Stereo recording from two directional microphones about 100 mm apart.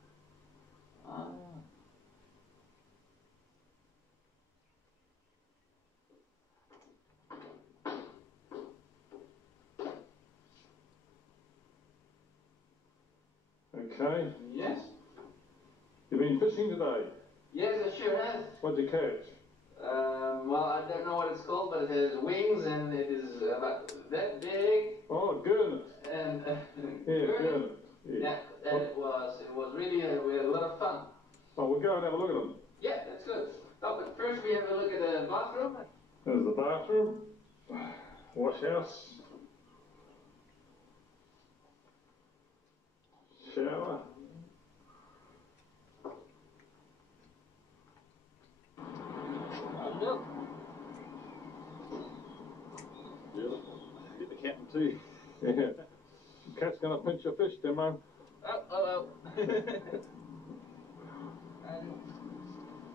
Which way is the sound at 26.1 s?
30° left (ahead or behind).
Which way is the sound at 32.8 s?
30° left (ahead or behind).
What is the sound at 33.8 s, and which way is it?
A man's voice, 30° left (ahead or behind).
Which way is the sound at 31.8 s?
30° left (ahead or behind).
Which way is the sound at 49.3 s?
30° left (ahead or behind).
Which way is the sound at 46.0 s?
25° left (ahead or behind).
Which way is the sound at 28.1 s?
30° left (ahead or behind).